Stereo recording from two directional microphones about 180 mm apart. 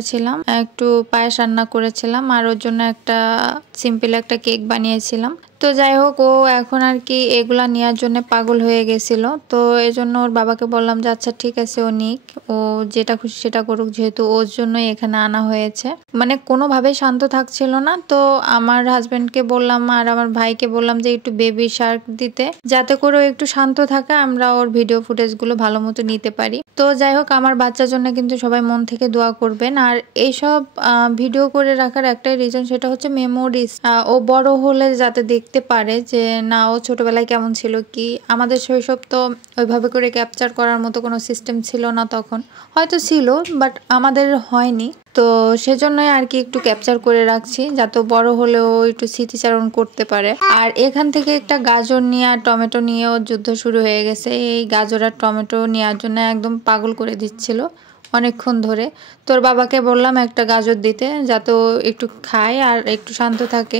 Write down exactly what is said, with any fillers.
ছিলাম একটু পায়েস রান্না করেছিলাম আর ওর জন্য একটা সিম্পল একটা কেক বানিয়েছিলাম। তো যাই হোক ও এখন আর কি এগুলা নেওয়ার জন্য পাগল হয়ে গেছিল। তো এই জন্য ওর বাবাকে বললাম যে আচ্ছা ঠিক আছে ও নিক, ও যেটা খুশি সেটা করুক, যেহেতু ওর জন্যই এখানে আনা হয়েছে। মানে কোনোভাবে শান্ত থাকছিল না। তো আমার হাজবেন্ডকে বললাম আর আমার ভাইকে বললাম যে একটু বেবি শার্ক দিতে, যাতে করে ও একটু শান্ত থাকে, আমরা ওর ভিডিও ফুটেজ গুলো ভালো মতো নিতে পারি। তো যাই হোক আমার বাচ্চার জন্য কিন্তু সবাই মন থেকে দোয়া করবেন। আর এইসব ভিডিও করে রাখার একটাই রিজন, সেটা হচ্ছে মেমোরিজ। ও বড় হলে যাতে দেখতে পারে যে না ও ছোটবেলায় কেমন ছিল। কি আমাদের শৈশব তো ওইভাবে করে ক্যাপচার করার মতো কোনো সিস্টেম ছিল না, তখন হয়তো ছিল বাট আমাদের হয়নি। তো সেজন্যই আর কি একটু ক্যাপচার করে রাখছি, যাতে বড় হলেও একটু স্মৃতিচারণ করতে পারে। আর এখান থেকে একটা গাজর নিয়ে আর টমেটো নিয়েও যুদ্ধ শুরু হয়ে গেছে। এই গাজর আর টমেটো নেওয়ার জন্য একদম পাগল করে দিচ্ছিল অনেকক্ষণ ধরে। তোর বাবাকে বললাম একটা গাজর দিতে, যাতে ও একটু খায় আর একটু শান্ত থাকে।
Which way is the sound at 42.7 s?
25° right (ahead or behind).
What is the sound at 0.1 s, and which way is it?
Speech, 40° right (ahead or behind).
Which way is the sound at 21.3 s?
35° right (ahead or behind).